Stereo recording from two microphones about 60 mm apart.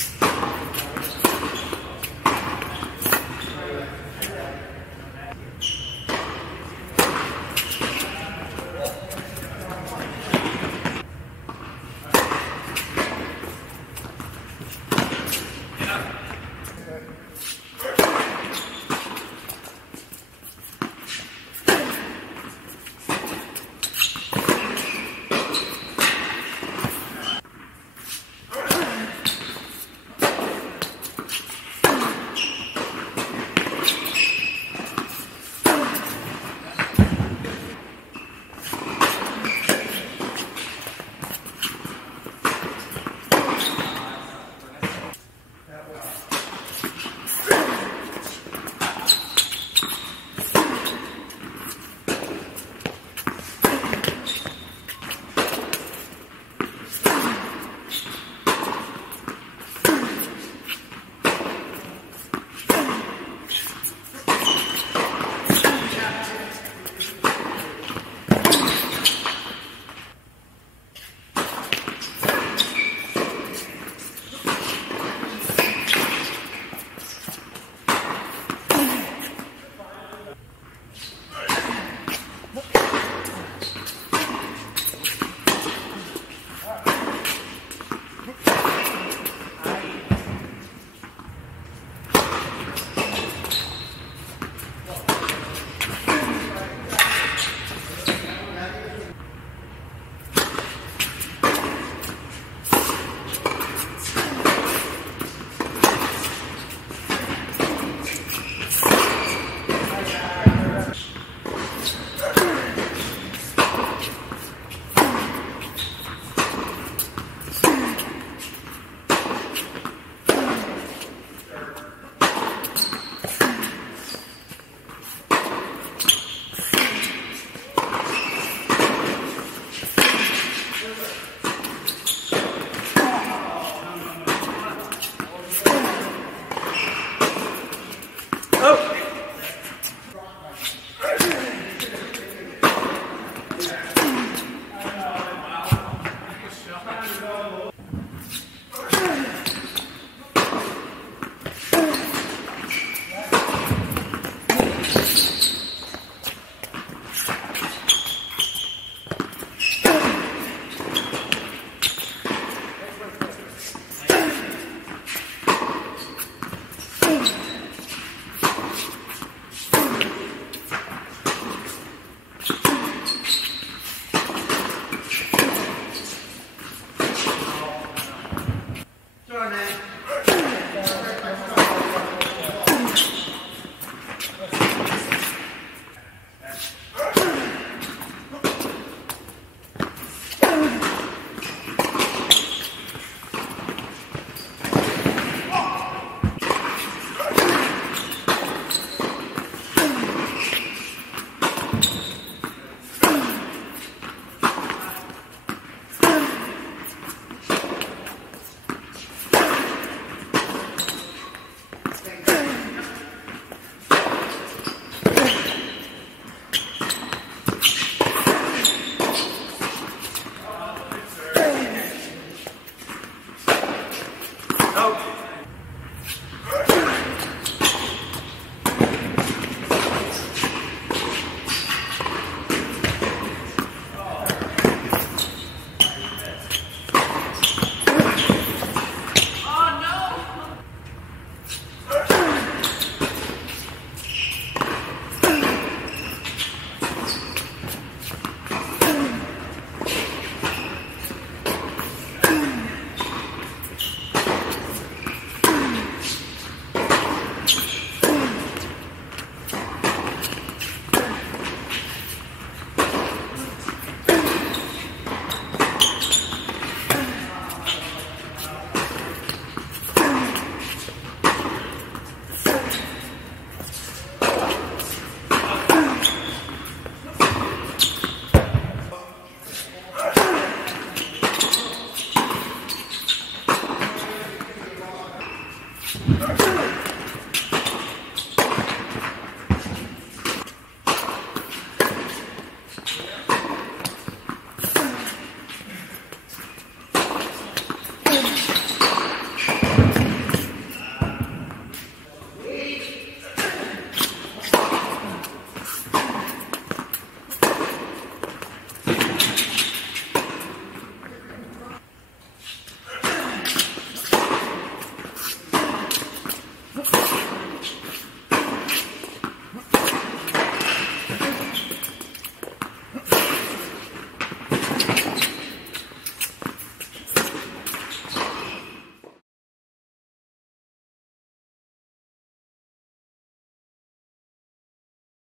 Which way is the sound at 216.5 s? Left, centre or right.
Centre.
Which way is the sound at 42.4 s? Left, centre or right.
Centre.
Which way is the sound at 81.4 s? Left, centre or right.
Centre.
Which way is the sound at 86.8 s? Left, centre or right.
Centre.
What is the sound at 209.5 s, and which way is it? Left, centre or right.
Firecracker, centre.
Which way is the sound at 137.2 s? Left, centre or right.
Centre.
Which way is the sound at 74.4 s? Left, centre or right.
Centre.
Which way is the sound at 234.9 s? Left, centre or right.
Right.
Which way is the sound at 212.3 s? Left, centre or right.
Centre.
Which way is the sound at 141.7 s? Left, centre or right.
Centre.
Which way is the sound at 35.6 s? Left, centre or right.
Centre.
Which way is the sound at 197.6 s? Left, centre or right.
Centre.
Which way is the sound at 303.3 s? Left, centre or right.
Centre.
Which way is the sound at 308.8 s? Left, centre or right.
Centre.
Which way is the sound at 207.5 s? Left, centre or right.
Right.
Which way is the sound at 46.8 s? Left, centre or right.
Right.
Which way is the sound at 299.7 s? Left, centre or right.
Centre.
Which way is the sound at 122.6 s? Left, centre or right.
Right.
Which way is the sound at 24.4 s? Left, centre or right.
Right.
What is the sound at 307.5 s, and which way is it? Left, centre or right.
Fireworks, centre.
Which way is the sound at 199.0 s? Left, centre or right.
Centre.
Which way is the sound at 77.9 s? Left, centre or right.
Centre.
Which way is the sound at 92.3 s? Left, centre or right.
Centre.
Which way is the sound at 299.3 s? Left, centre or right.
Centre.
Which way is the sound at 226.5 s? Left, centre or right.
Centre.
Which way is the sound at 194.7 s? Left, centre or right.
Centre.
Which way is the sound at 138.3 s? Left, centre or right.
Right.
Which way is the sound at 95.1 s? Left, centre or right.
Centre.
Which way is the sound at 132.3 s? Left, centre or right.
Centre.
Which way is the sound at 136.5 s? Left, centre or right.
Left.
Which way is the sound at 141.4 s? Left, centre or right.
Centre.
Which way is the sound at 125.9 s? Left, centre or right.
Right.